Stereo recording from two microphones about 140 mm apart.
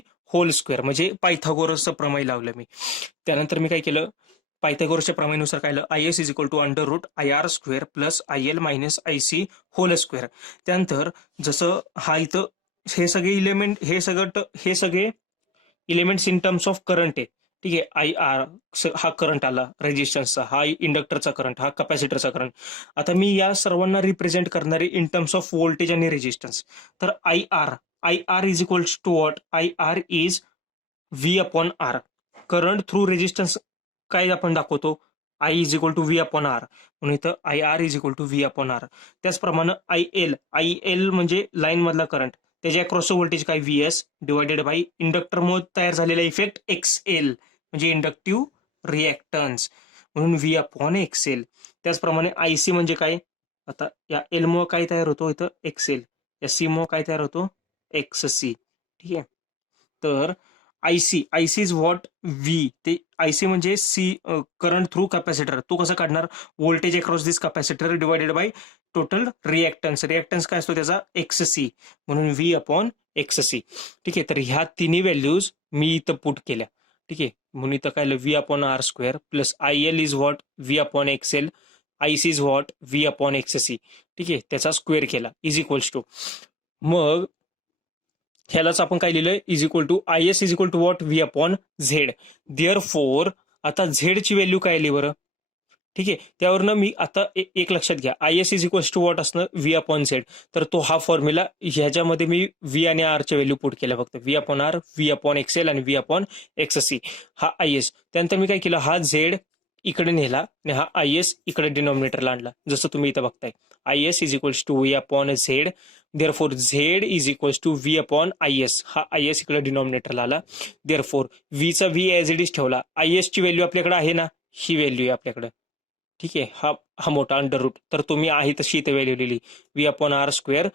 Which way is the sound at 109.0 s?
45° left (ahead or behind).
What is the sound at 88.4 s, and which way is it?
Speech, 45° left (ahead or behind).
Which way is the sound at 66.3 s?
90° left.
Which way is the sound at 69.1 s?
90° left.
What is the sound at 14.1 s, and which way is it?
Speech, 75° left (ahead or behind).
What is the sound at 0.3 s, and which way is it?
Speech, 50° left (ahead or behind).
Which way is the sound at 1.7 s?
90° left.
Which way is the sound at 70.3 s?
40° left (ahead or behind).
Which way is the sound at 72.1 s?
75° left (ahead or behind).